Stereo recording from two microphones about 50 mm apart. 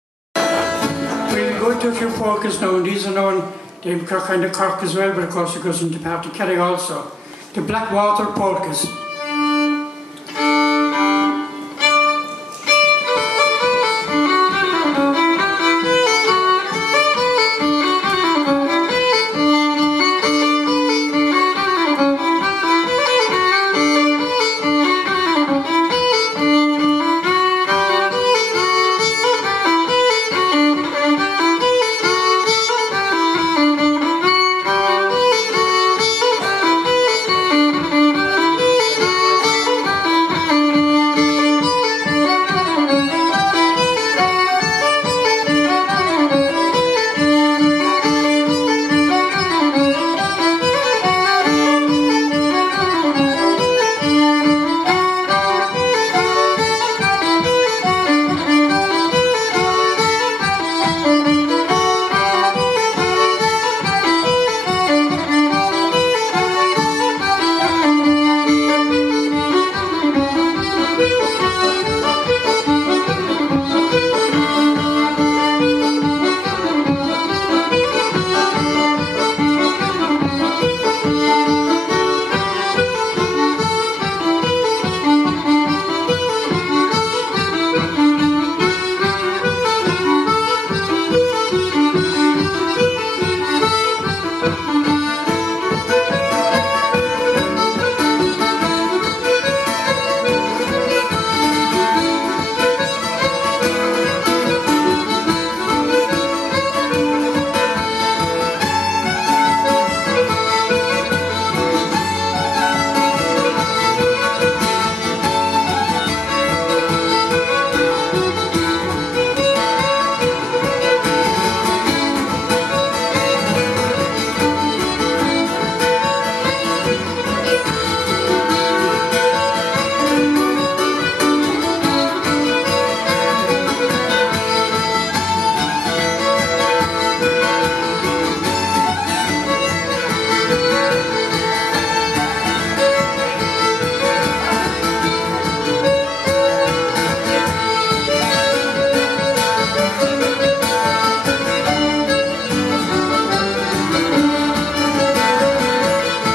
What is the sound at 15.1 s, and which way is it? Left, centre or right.
Music, centre.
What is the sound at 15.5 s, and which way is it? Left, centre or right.
Violin, centre.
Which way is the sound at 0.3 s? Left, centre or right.
Centre.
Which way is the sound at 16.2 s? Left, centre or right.
Centre.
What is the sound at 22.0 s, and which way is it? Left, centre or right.
Music, centre.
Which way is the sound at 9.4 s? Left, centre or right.
Centre.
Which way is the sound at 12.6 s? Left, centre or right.
Centre.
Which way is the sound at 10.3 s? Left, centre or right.
Centre.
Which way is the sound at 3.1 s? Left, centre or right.
Centre.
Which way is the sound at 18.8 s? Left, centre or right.
Centre.